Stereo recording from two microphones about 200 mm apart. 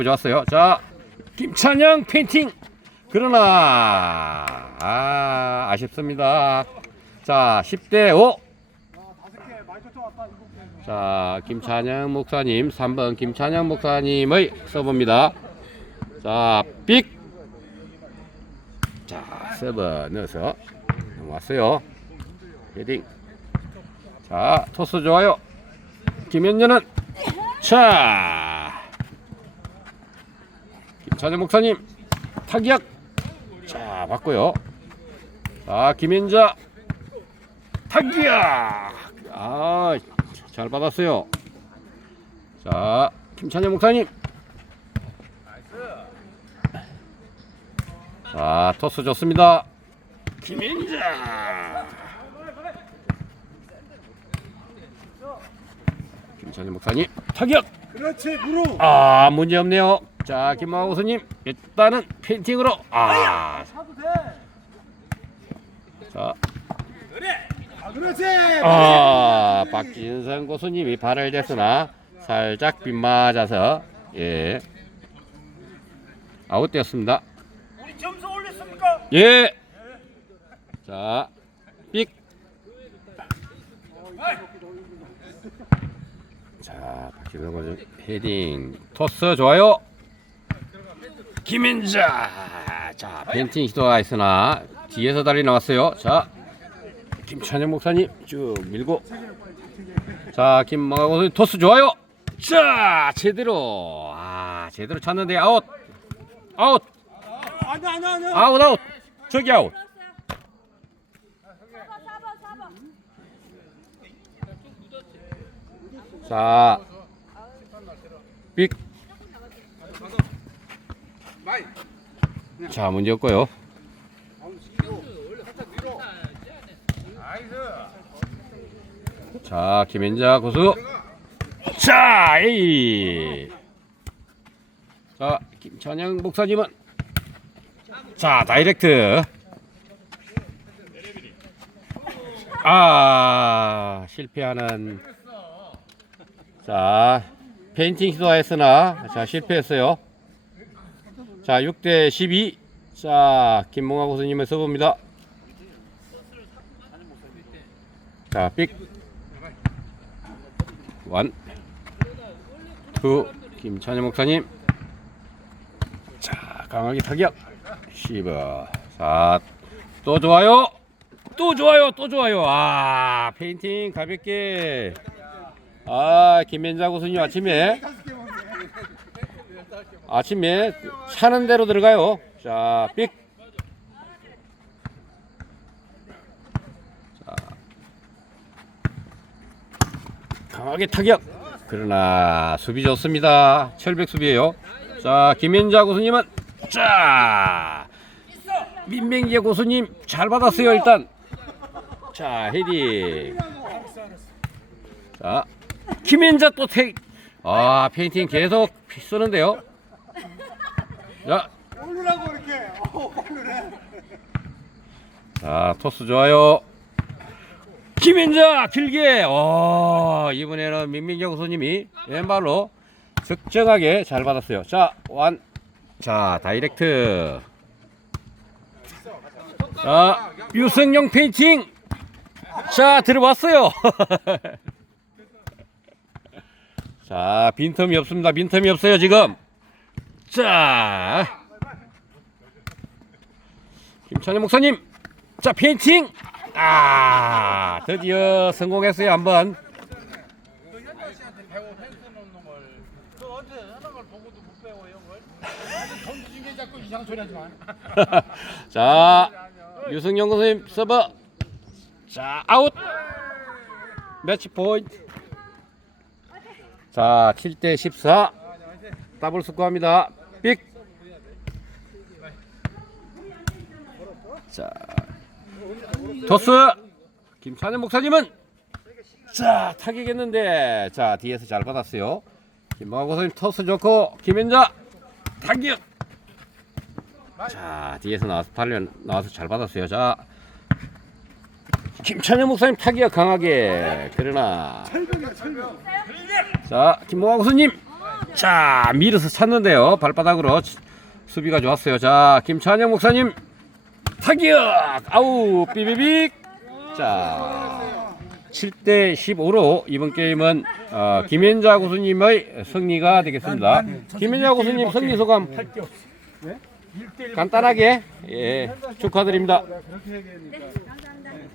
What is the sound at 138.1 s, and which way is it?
Speech, 10° right (ahead or behind).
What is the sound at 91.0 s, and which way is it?
Basketball bounce, 5° right (ahead or behind).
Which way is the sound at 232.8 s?
20° right (ahead or behind).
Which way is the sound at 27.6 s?
10° right (ahead or behind).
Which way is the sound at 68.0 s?
65° right (ahead or behind).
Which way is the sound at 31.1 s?
10° right (ahead or behind).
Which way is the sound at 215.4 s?
10° right (ahead or behind).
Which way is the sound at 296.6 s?
10° right (ahead or behind).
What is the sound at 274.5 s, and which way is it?
Speech, 10° right (ahead or behind).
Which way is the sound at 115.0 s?
35° left (ahead or behind).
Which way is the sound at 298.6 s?
10° right (ahead or behind).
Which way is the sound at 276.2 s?
10° right (ahead or behind).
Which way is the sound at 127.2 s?
Centre (ahead or behind).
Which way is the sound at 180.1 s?
5° right (ahead or behind).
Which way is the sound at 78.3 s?
5° right (ahead or behind).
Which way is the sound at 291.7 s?
10° right (ahead or behind).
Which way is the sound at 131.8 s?
10° right (ahead or behind).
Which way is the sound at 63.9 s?
20° right (ahead or behind).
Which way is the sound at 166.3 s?
5° right (ahead or behind).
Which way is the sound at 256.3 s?
35° left (ahead or behind).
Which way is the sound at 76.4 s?
5° right (ahead or behind).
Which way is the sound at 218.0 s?
10° right (ahead or behind).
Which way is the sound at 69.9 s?
10° right (ahead or behind).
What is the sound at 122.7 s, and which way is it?
Speech, 5° right (ahead or behind).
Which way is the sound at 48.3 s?
10° right (ahead or behind).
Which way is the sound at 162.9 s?
10° right (ahead or behind).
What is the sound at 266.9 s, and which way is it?
A man's voice, 20° right (ahead or behind).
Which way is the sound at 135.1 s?
5° right (ahead or behind).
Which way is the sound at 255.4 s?
Centre (ahead or behind).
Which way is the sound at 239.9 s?
10° right (ahead or behind).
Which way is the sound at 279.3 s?
10° right (ahead or behind).